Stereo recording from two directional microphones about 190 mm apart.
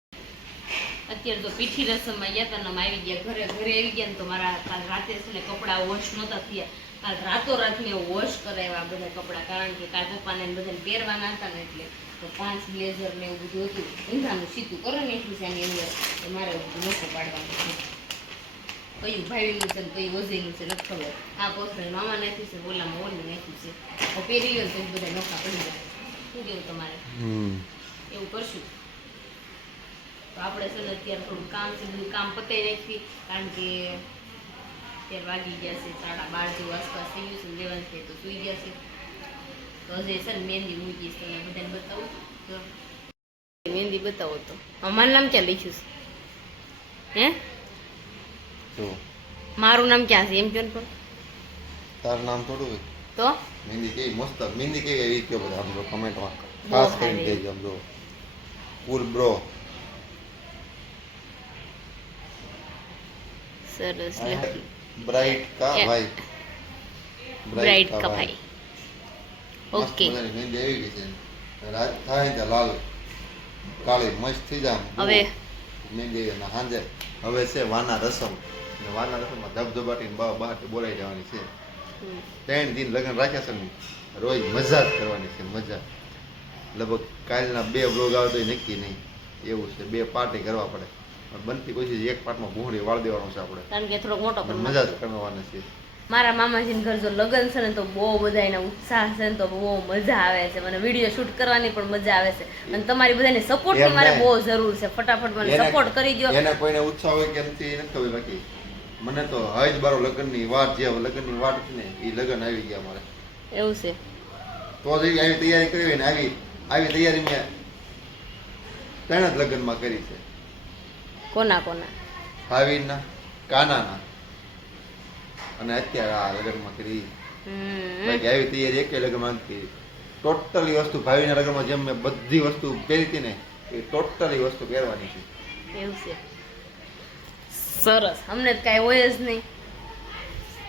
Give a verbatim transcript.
અત્યારે તો પીઠી રસમમાં ગયા હતા ને આવી ગયા ઘરે ઘરે આવી ગયા ને તો મારા કાલ રાતે છે ને કપડાં વોશ નહોતા થયા. કાલ રાતો રાત મેં વોશ કરાવ્યા બધા કપડાં, કારણ કે કાલ પપ્પાને બધાને પહેરવાના હતા ને એટલે તો પાંચ બ્લેઝર ને એવું બધું હતું. ઊંધાનું સીધું કરો ને એટલું છે આની અંદર તો મારે લોકો પાડવાનું છે. કયું ભાઈનું છે ને કયું વજયનું છે નથી ખબર. આ પોસ્ટર મામા નાખ્યું છે, ઓલામાં ઓલું નાખ્યું છે. હવે પહેરી લો ને તો બધા નોખા પડી જાય. શું કેવું તમારે? એવું કરશું તો આપણે છે ને અત્યારે થોડું કામ છે, બધું કામ પતાવી નાખી, કારણ કે અત્યારે વાગી ગયા છે સાડા બાર જેવું આસપાસ થઈ ગયું છે. દેવાંશ ભાઈ તો સુઈ ગયા છે. તો હજે છે ને મહેંદી મૂકીશ તો બધાને બતાવું. તો મહેંદી બતાવો તો અમારું નામ ક્યાં લખ્યું છે? હે મારું નામ ક્યાં છે એમ કહો ને. પણ તારું નામ થોડું હોય તો મહેંદી કેવી મસ્ત મહેંદી કેવી એવી કહો બધા આમ કમેન્ટમાં ખાસ કરીને કહેજો. આમ જો કુલ બ્રો સરસ લખી. બ્રાઇટ કા ભાઈ, બ્રાઇટ કા ભાઈ. ઓકે મહેંદી આવી ગઈ છે. રાત થાય તો લાલ કાળી મસ્ત થઈ જાય. હવે મહેંદી ના હાંજે હવે છે વાના રસમ. ને વાના રસમમાં ધબધબાટીને બા બહાર બોલાઈ જવાની છે. ત્રણ દિન લગ્ન રાખ્યા છે ને રોજ મજા જ કરવાની છે, મજા. લગભગ કાલના બે બ્લોગ આવે તો નક્કી નહીં એવું છે. બે પાર્ટી કરવા પડે પણ બનતી કોશિશ એક પાર્ટમાં ભૂંડી વાળ દેવાનું છે આપણે, કારણ કે થોડોક મોટો પણ મજા જ કરવાની છે. મારા મામાજીને ઘર જો લગ્ન છે ને તો બહુ બધા એના ઉત્સાહ છે ને તો બહુ મજા આવે છે. મને વિડીયો શૂટ કરવાની પણ મજા આવે છે. અને તમારી બધાની સપોર્ટની મારે બહુ જરૂર છે. ફટાફટ મને સપોર્ટ કરી દો. એને કોઈને ઉત્સાહ હોય કે નથી નથી ખબર, બાકી મને તો હજ બારો લગ્નની વાત જે લગ્નની વાત છે ને એ લગ્ન આવી ગયા મારે. એવું છે તો જ આવી તૈયારી કરી ને આવી આવી તૈયારી મેં ત્રણ જ લગ્નમાં કરી છે. કોના કોના? ભાવિના, કાનાના અને અત્યારે આ લગ્નમાં કરી. બાકી આવી તૈયારી એક લગ્નમાં કરી. ટોટલી વસ્તુ ભાવિના લગ્નમાં જેમ મેં બધી વસ્તુ પહેરી હતી ને એ ટોટલી વસ્તુ પહેરવાની છે. એવું છે સરસ. અમને તો કાંઈ હોય જ નહીં.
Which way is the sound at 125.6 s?
10° left (ahead or behind).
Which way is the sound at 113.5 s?
25° right (ahead or behind).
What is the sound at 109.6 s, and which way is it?
A woman's voice, 5° left (ahead or behind).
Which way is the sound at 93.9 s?
20° right (ahead or behind).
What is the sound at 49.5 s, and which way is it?
A woman's voice, 10° right (ahead or behind).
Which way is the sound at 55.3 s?
15° left (ahead or behind).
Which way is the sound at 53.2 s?
10° right (ahead or behind).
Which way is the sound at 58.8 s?
20° left (ahead or behind).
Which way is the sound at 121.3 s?
20° right (ahead or behind).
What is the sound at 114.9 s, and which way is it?
A woman's voice, 5° left (ahead or behind).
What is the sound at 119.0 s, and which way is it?
A man's voice, 10° left (ahead or behind).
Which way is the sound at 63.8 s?
10° right (ahead or behind).